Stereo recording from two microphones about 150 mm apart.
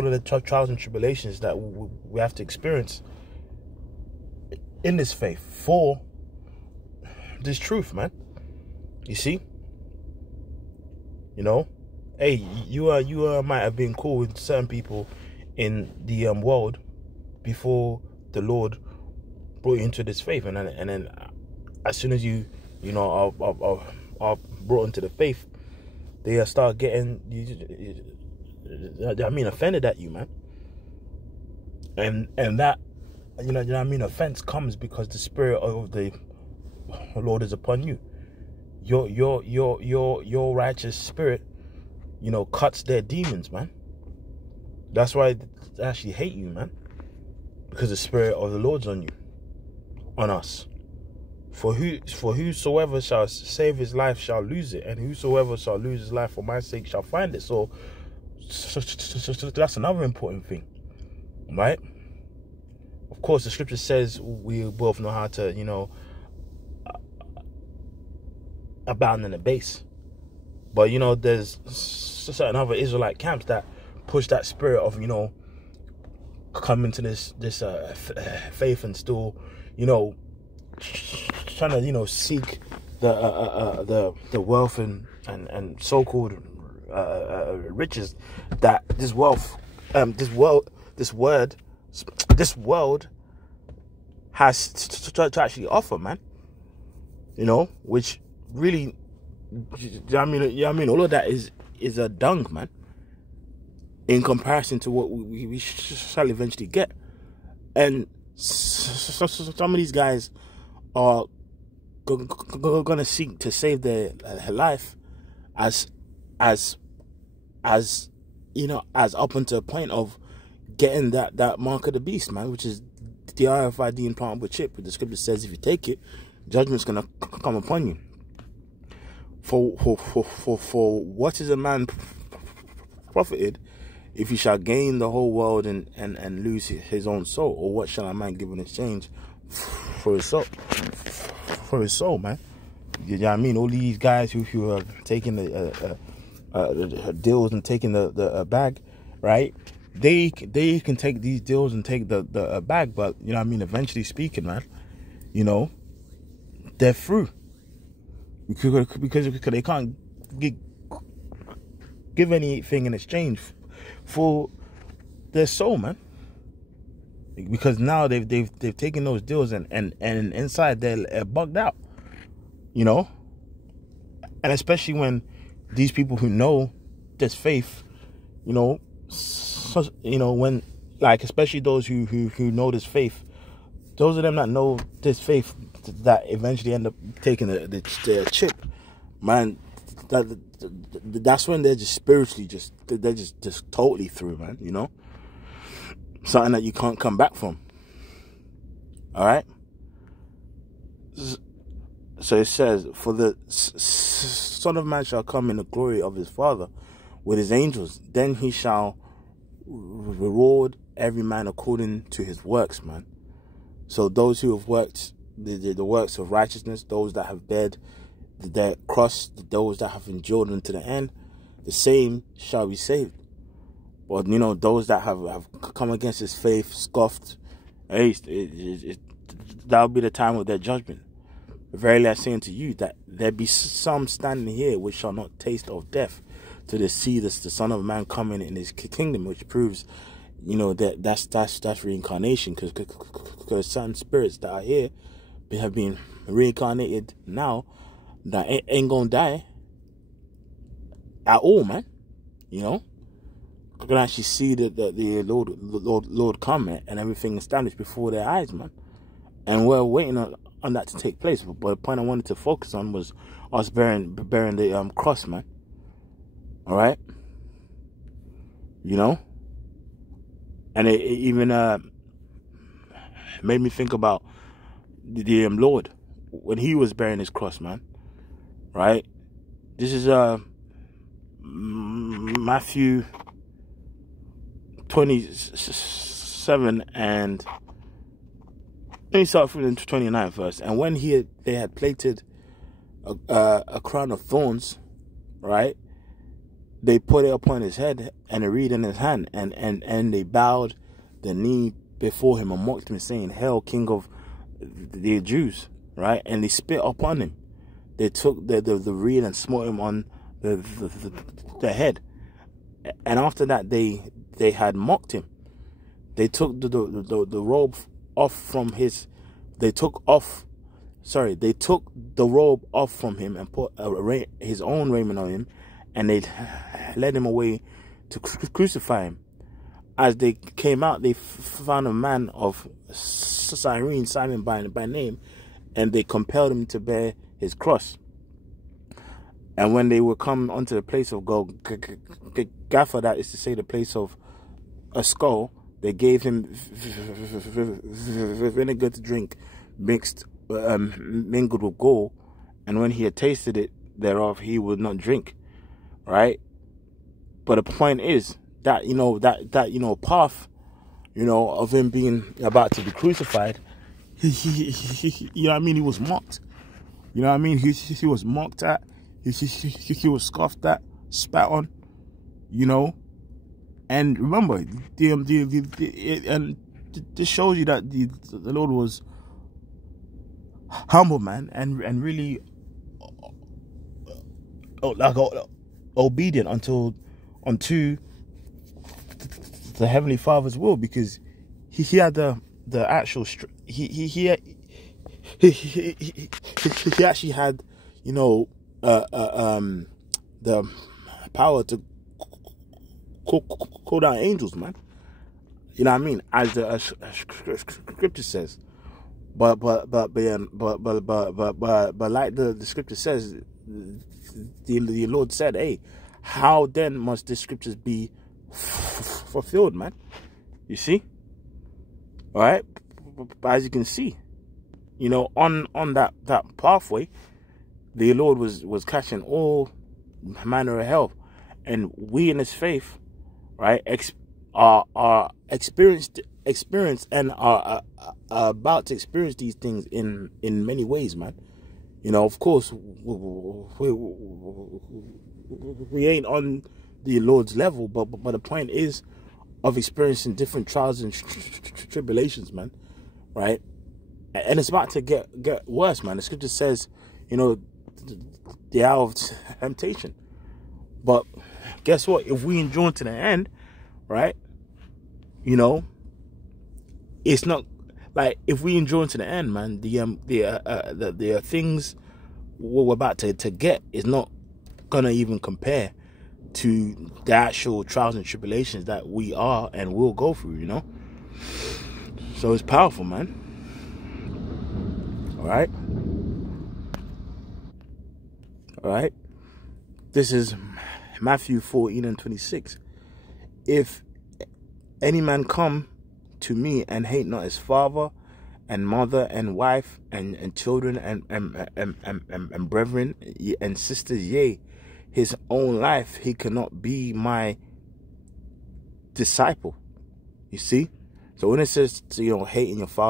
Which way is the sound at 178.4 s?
10° left (ahead or behind).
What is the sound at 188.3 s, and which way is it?
Speech, 25° right (ahead or behind).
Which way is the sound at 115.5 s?
30° right (ahead or behind).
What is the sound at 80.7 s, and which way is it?
Whispering, centre (ahead or behind).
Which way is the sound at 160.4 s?
5° left (ahead or behind).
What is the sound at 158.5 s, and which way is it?
Speech, 15° right (ahead or behind).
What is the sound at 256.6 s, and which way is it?
Speech, 20° right (ahead or behind).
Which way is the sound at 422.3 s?
15° right (ahead or behind).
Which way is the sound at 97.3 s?
Centre (ahead or behind).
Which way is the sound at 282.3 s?
10° right (ahead or behind).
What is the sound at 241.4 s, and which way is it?
Speech, 30° right (ahead or behind).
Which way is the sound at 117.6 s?
25° right (ahead or behind).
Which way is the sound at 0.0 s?
15° right (ahead or behind).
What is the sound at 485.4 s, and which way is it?
Speech, 15° right (ahead or behind).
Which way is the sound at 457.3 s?
15° right (ahead or behind).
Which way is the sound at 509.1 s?
10° right (ahead or behind).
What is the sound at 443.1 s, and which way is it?
Speech, 25° right (ahead or behind).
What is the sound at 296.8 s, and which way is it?
Speech, 25° right (ahead or behind).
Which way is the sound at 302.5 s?
20° right (ahead or behind).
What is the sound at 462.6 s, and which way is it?
Speech, 25° left (ahead or behind).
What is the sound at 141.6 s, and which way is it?
Speech, 20° right (ahead or behind).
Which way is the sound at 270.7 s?
15° right (ahead or behind).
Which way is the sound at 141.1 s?
5° right (ahead or behind).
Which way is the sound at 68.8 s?
10° left (ahead or behind).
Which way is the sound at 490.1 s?
20° right (ahead or behind).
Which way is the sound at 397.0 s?
35° right (ahead or behind).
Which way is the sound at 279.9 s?
10° right (ahead or behind).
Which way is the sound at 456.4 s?
40° right (ahead or behind).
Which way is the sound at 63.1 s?
5° right (ahead or behind).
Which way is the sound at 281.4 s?
5° right (ahead or behind).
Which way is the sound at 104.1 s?
10° right (ahead or behind).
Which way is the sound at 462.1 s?
10° left (ahead or behind).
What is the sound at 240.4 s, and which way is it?
Speech, 10° right (ahead or behind).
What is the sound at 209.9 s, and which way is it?
A man's voice, 25° right (ahead or behind).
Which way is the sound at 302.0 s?
35° right (ahead or behind).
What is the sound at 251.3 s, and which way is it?
Speech, 30° right (ahead or behind).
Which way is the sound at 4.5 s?
10° right (ahead or behind).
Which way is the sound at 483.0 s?
5° left (ahead or behind).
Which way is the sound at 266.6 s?
20° right (ahead or behind).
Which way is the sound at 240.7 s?
20° right (ahead or behind).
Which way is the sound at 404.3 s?
20° right (ahead or behind).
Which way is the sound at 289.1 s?
15° right (ahead or behind).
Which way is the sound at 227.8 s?
10° right (ahead or behind).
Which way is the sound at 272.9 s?
10° right (ahead or behind).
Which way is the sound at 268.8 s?
15° right (ahead or behind).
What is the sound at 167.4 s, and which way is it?
Speech, centre (ahead or behind).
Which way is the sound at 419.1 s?
25° right (ahead or behind).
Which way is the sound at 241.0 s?
40° right (ahead or behind).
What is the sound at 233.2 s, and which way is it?
Speech, 15° right (ahead or behind).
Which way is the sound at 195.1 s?
5° right (ahead or behind).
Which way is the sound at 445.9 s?
25° right (ahead or behind).